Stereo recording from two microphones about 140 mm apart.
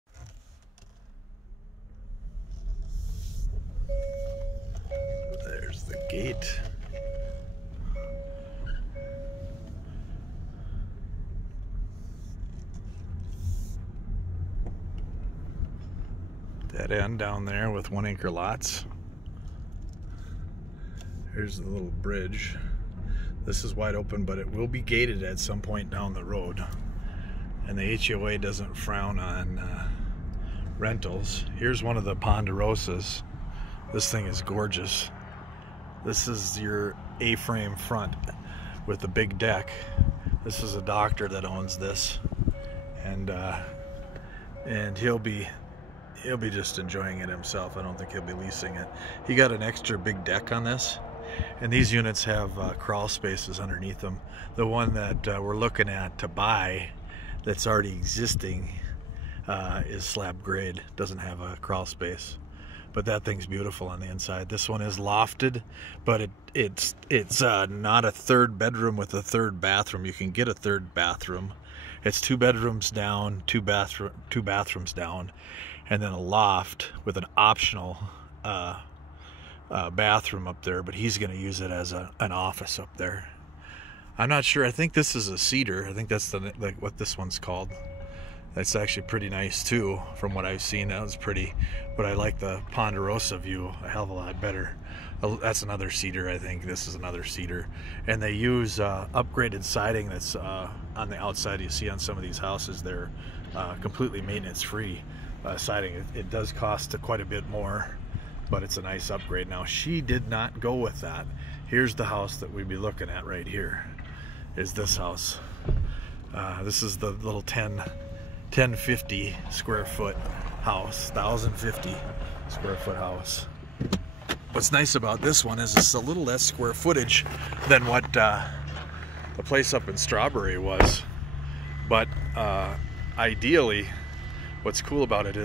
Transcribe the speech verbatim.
There's the gate. Dead end down there with one acre lots. Here's the little bridge. This is wide open, but it will be gated at some point down the road. And the H O A doesn't frown on uh, rentals. Here's one of the Ponderosas. This thing is gorgeous. This is your A-frame front with the big deck. This is a doctor that owns this, and uh, and he'll be he'll be just enjoying it himself. I don't think he'll be leasing it. He got an extra big deck on this, and these units have uh, crawl spaces underneath them. The one that uh, we're looking at to buy, that's already existing, uh, is slab grade. Doesn't have a crawl space. But that thing's beautiful on the inside. This one is lofted, but it, it's it's uh, not a third bedroom with a third bathroom. You can get a third bathroom. It's two bedrooms down, two bathroom, two bathrooms down, and then a loft with an optional uh, uh, bathroom up there. But he's going to use it as a, an office up there. I'm not sure. I think this is a cedar. I think that's the like what this one's called. That's actually pretty nice too, from what I've seen. That was pretty, but I like the Ponderosa view a hell of a lot better. That's another cedar, I think. This is another cedar, and they use uh, upgraded siding that's uh, on the outside. You see on some of these houses, they're uh, completely maintenance-free uh, siding. It, it does cost quite a bit more, but it's a nice upgrade. Now, she did not go with that. Here's the house that we'd be looking at right here. Is this house? Uh, this is the little ten. ten fifty square foot house, one thousand fifty square foot house. What's nice about this one is it's a little less square footage than what uh, the place up in Strawberry was. But uh, ideally, what's cool about it is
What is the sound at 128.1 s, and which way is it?
Speech, 20° left (ahead or behind).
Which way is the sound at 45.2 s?
15° right (ahead or behind).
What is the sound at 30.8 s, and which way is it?
Speech, 5° right (ahead or behind).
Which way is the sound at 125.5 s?
35° right (ahead or behind).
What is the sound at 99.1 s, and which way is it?
Speech, 15° right (ahead or behind).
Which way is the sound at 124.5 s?
20° right (ahead or behind).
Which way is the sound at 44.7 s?
10° right (ahead or behind).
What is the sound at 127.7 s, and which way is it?
Speech, 5° right (ahead or behind).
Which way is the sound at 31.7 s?
5° left (ahead or behind).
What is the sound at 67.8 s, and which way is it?
Speech, 20° right (ahead or behind).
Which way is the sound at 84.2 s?
5° right (ahead or behind).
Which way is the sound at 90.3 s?
10° right (ahead or behind).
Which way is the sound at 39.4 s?
10° right (ahead or behind).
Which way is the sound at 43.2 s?
15° right (ahead or behind).